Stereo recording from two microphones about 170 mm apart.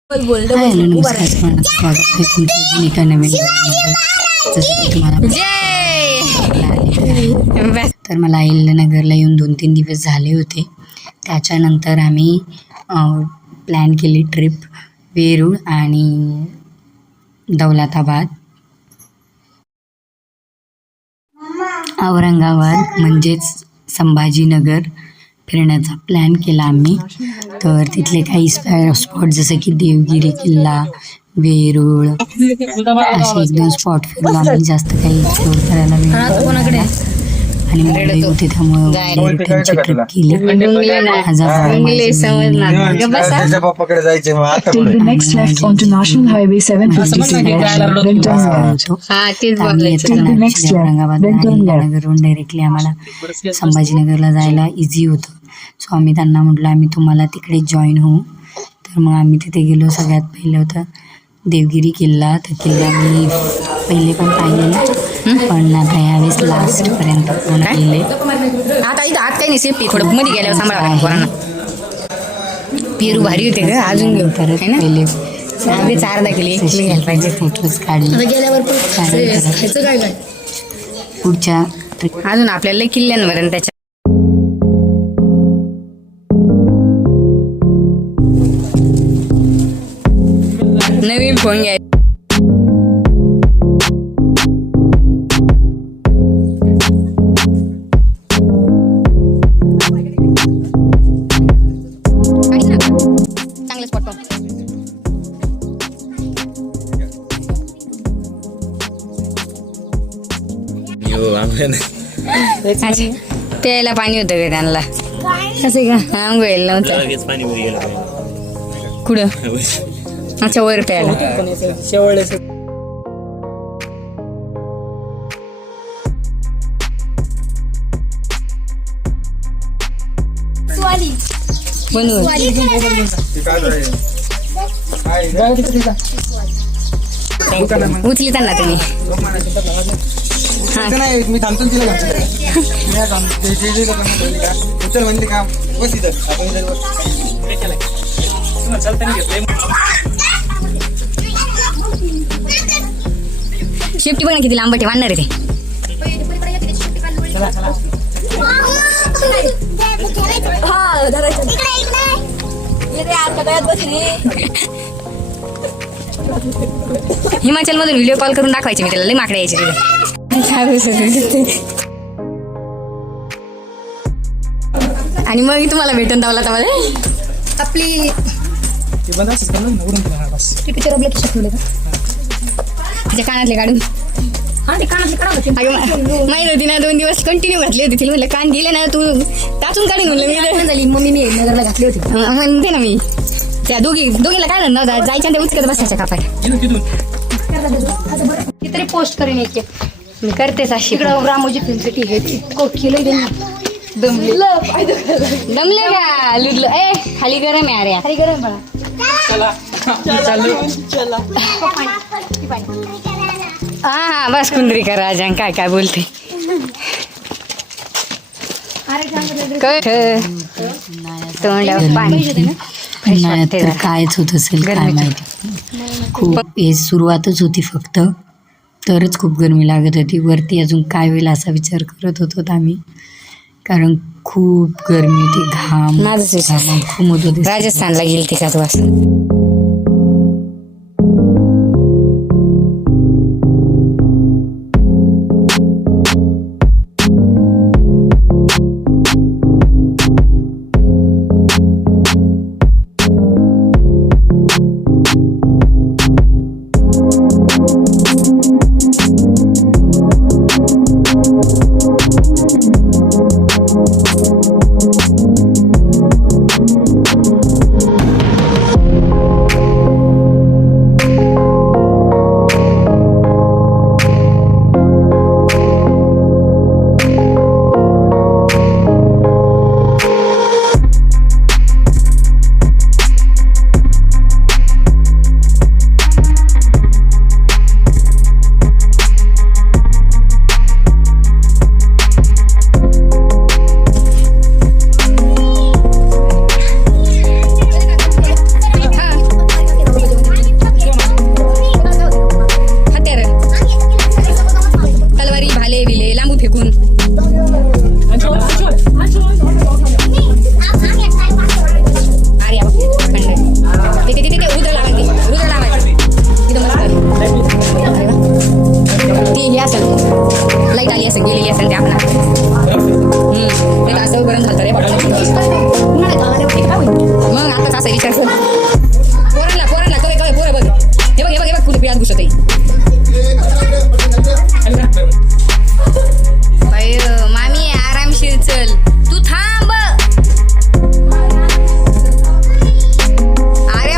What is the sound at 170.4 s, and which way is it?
A woman's voice, 25° right (ahead or behind).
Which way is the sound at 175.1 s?
20° right (ahead or behind).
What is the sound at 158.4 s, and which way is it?
Children playing, 65° left (ahead or behind).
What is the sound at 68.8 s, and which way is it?
A woman's voice, 30° right (ahead or behind).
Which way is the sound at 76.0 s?
10° left (ahead or behind).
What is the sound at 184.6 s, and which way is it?
Speech, 70° right (ahead or behind).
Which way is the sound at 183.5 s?
55° right (ahead or behind).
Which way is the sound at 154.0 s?
25° right (ahead or behind).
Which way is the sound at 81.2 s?
Centre (ahead or behind).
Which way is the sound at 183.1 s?
45° right (ahead or behind).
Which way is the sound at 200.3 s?
5° left (ahead or behind).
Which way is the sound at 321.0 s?
25° right (ahead or behind).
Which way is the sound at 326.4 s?
Centre (ahead or behind).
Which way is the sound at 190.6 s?
85° right.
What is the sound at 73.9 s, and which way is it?
A woman's voice, centre (ahead or behind).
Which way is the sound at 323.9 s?
55° right (ahead or behind).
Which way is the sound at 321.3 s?
5° right (ahead or behind).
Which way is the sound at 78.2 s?
70° left (ahead or behind).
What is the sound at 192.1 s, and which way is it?
Speech, 30° right (ahead or behind).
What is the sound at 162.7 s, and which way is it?
Music, centre (ahead or behind).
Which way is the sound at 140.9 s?
35° right (ahead or behind).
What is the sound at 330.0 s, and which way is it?
Music, 40° right (ahead or behind).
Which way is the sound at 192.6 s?
40° right (ahead or behind).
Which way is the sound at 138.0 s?
10° right (ahead or behind).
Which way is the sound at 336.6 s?
Centre (ahead or behind).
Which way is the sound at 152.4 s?
55° left (ahead or behind).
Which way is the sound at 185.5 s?
50° right (ahead or behind).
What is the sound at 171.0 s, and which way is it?
A woman's voice, 20° right (ahead or behind).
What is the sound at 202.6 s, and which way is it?
Speech, centre (ahead or behind).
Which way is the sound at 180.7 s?
65° right (ahead or behind).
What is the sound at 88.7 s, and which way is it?
Music, centre (ahead or behind).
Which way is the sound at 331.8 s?
40° right (ahead or behind).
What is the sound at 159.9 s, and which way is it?
Music, 55° left (ahead or behind).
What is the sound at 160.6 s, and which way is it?
Music, 30° left (ahead or behind).